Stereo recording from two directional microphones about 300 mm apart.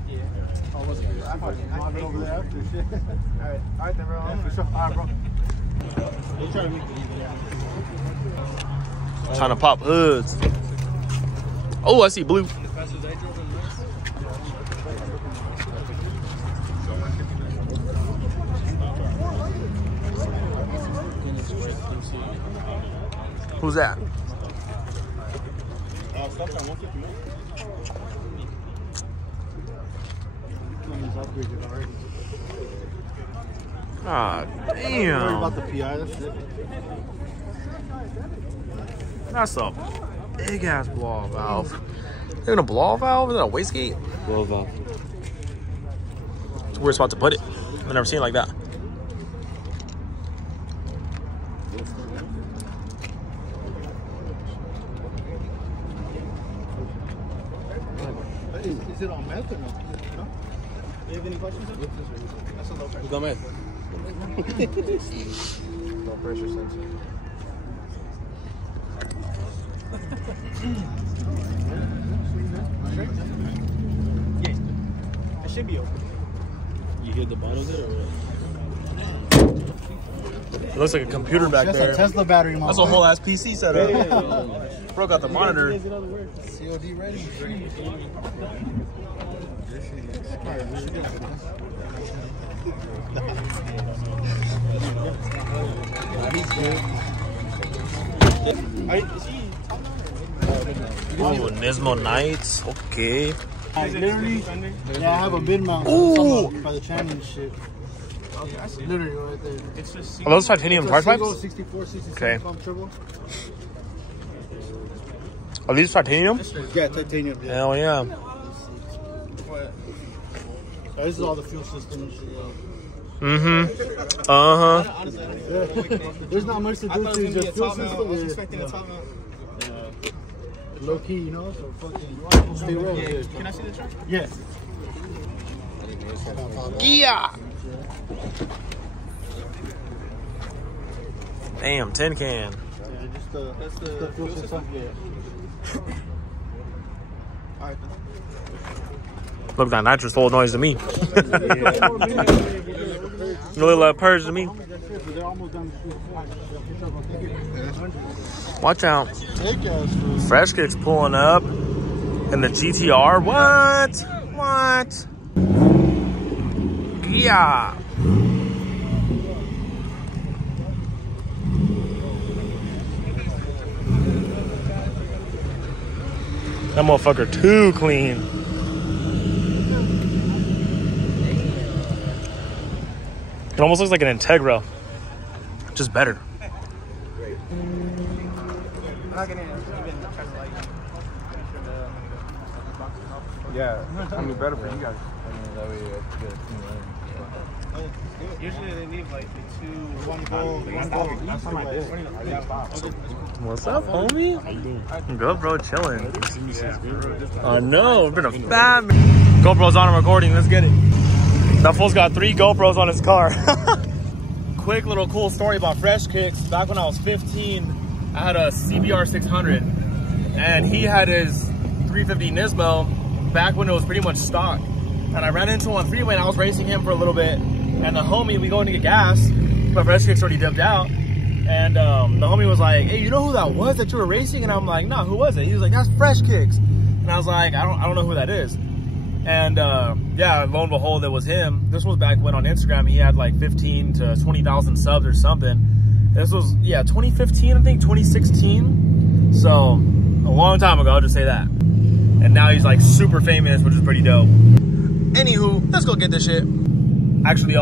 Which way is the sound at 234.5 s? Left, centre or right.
Centre.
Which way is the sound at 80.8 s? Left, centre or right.
Centre.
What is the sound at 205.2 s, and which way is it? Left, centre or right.
Speech, centre.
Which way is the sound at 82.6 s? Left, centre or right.
Centre.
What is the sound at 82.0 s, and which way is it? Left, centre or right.
Speech, left.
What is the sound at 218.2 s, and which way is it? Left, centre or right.
Speech, centre.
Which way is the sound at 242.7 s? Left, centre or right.
Centre.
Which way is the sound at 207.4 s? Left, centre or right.
Centre.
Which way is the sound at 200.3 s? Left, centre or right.
Left.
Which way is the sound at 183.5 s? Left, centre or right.
Centre.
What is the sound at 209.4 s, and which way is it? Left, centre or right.
Speech, centre.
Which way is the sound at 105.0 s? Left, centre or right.
Centre.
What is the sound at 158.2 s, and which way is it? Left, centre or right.
Speech, centre.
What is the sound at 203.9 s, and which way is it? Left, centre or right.
Speech, centre.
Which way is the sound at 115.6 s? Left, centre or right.
Centre.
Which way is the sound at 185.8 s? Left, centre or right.
Centre.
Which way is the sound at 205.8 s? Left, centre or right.
Centre.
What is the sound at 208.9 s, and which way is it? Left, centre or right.
Vehicle, left.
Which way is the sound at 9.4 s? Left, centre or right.
Centre.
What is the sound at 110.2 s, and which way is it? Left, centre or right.
Speech, centre.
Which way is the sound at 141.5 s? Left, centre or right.
Centre.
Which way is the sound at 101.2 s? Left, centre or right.
Right.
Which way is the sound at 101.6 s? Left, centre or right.
Centre.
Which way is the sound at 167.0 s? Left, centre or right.
Centre.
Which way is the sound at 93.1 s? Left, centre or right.
Right.